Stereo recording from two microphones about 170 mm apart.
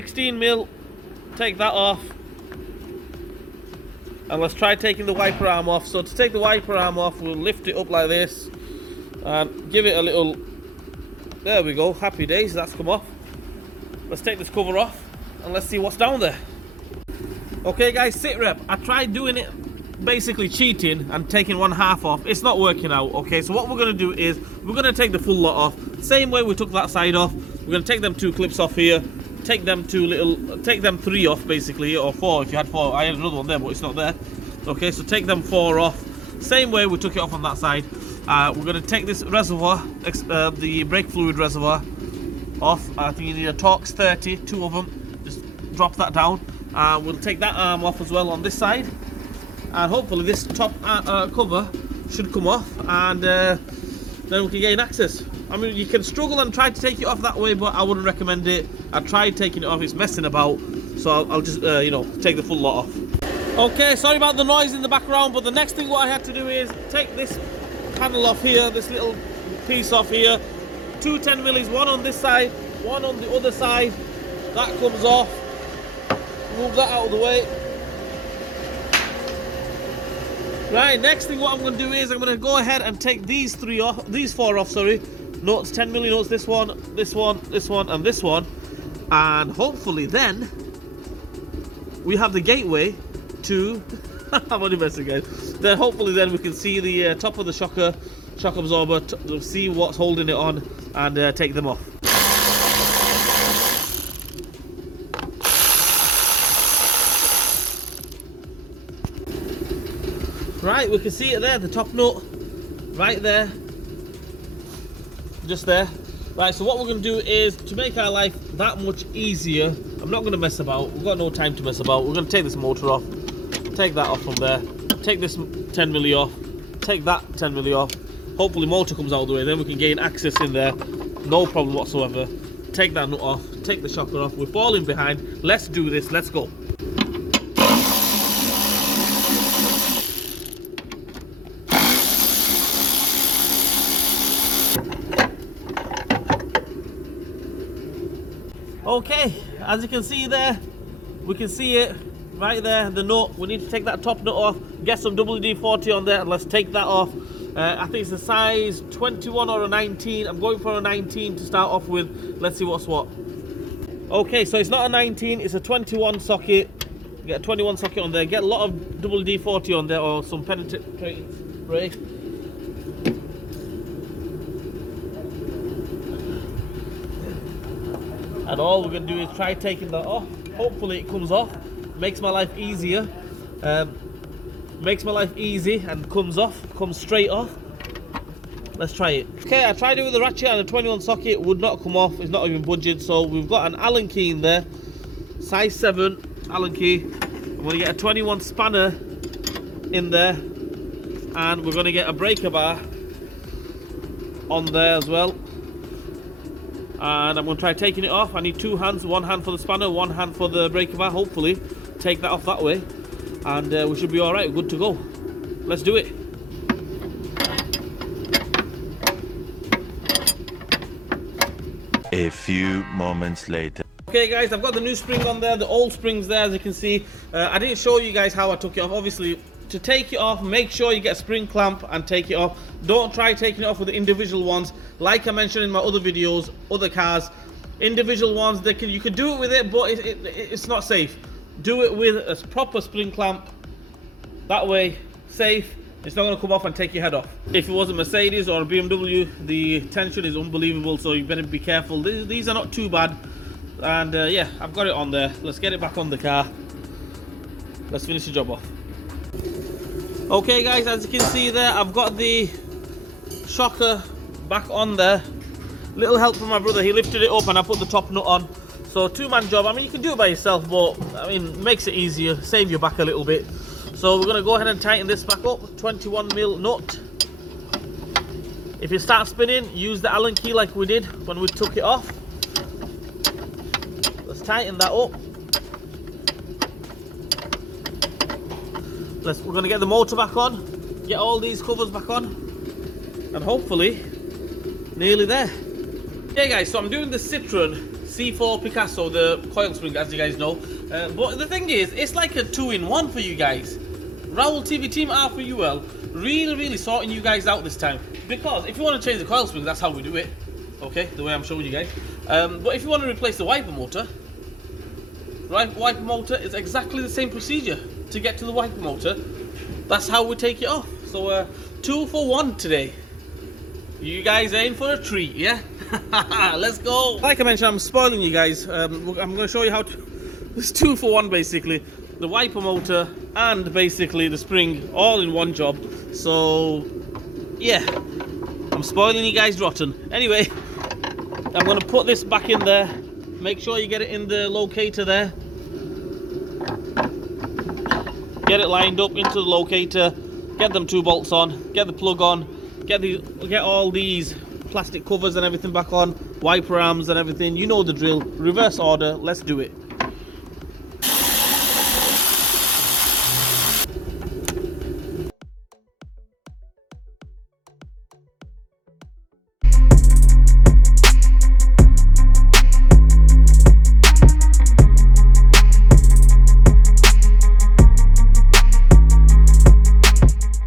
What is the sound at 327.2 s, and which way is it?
A man's voice, 15° right (ahead or behind).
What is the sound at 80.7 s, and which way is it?
A man's voice, 20° right (ahead or behind).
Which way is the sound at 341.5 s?
15° right (ahead or behind).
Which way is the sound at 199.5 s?
15° right (ahead or behind).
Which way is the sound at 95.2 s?
20° right (ahead or behind).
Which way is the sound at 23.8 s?
10° right (ahead or behind).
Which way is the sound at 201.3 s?
10° right (ahead or behind).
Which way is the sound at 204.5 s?
15° right (ahead or behind).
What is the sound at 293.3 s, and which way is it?
Speech, 15° left (ahead or behind).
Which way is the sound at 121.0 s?
35° left (ahead or behind).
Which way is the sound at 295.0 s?
15° left (ahead or behind).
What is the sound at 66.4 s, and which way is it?
A man's voice, 15° right (ahead or behind).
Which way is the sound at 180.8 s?
45° right (ahead or behind).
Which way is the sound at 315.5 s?
Centre (ahead or behind).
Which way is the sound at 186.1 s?
50° right (ahead or behind).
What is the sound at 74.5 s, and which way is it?
Speech, 30° right (ahead or behind).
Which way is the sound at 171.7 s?
10° right (ahead or behind).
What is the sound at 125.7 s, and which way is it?
Speech, 35° left (ahead or behind).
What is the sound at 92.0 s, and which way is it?
A man's voice, 15° right (ahead or behind).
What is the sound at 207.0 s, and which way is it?
Speech, 10° right (ahead or behind).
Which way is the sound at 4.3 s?
5° right (ahead or behind).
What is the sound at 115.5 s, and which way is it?
A man's voice, 25° left (ahead or behind).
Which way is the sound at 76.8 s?
20° right (ahead or behind).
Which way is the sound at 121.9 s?
20° left (ahead or behind).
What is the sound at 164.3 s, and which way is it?
Speech, 10° right (ahead or behind).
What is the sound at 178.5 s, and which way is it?
Speech, 45° right (ahead or behind).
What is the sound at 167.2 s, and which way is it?
A man's voice, 10° right (ahead or behind).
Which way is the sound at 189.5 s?
20° right (ahead or behind).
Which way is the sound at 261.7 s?
20° left (ahead or behind).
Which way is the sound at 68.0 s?
25° right (ahead or behind).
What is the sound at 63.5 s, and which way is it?
Speech, 30° right (ahead or behind).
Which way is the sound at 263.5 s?
20° left (ahead or behind).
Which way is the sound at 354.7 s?
15° right (ahead or behind).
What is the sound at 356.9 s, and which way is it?
Speech, 15° right (ahead or behind).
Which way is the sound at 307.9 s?
55° right (ahead or behind).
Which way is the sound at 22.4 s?
25° right (ahead or behind).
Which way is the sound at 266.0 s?
20° left (ahead or behind).